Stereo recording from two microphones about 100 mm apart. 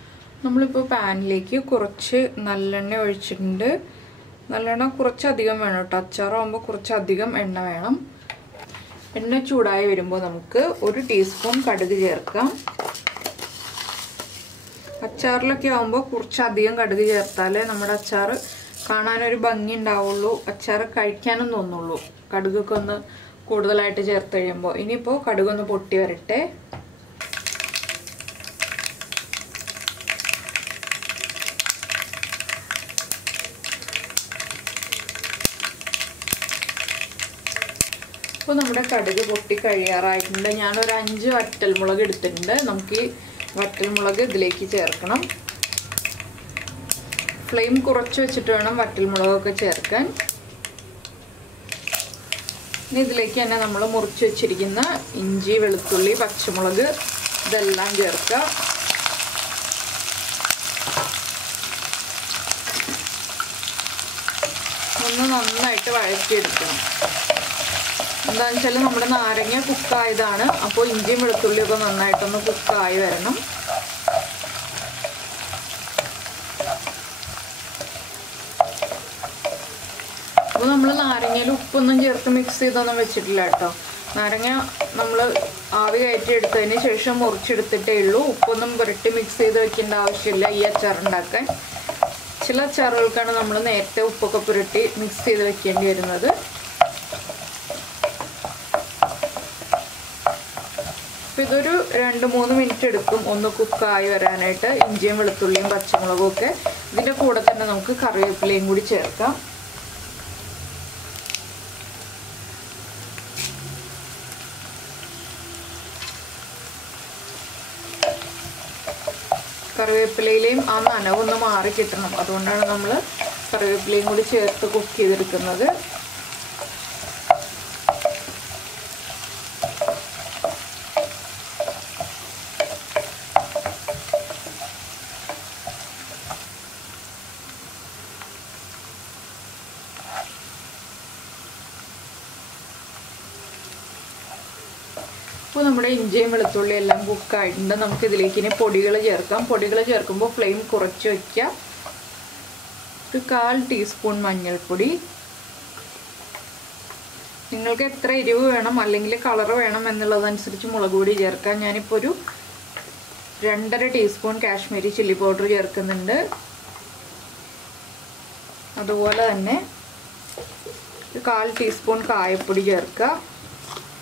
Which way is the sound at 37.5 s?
10° right (ahead or behind).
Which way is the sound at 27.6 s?
10° right (ahead or behind).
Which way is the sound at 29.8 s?
10° right (ahead or behind).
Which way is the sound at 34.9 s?
10° right (ahead or behind).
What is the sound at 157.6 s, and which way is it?
Speech, 35° left (ahead or behind).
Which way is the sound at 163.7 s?
40° left (ahead or behind).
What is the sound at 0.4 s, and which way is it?
A woman's voice, 35° left (ahead or behind).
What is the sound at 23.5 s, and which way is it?
Speech, 40° left (ahead or behind).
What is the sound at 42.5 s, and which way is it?
Speech, 40° left (ahead or behind).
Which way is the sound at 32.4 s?
5° right (ahead or behind).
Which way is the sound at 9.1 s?
40° left (ahead or behind).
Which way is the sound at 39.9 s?
40° left (ahead or behind).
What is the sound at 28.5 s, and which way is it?
Typing, 10° right (ahead or behind).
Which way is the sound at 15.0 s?
35° left (ahead or behind).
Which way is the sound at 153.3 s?
40° left (ahead or behind).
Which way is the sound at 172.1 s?
40° left (ahead or behind).